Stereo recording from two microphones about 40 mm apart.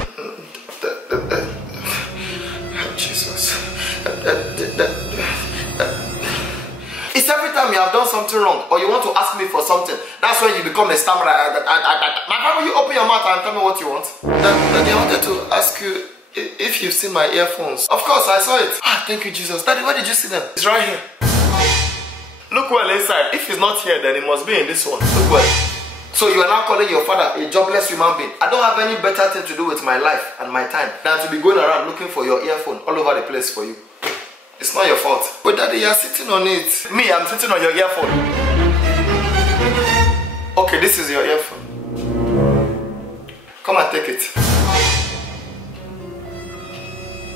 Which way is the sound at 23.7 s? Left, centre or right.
Centre.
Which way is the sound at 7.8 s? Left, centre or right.
Right.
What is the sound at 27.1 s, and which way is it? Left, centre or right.
A man's voice, right.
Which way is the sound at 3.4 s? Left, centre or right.
Right.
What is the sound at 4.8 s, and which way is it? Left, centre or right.
Speech, centre.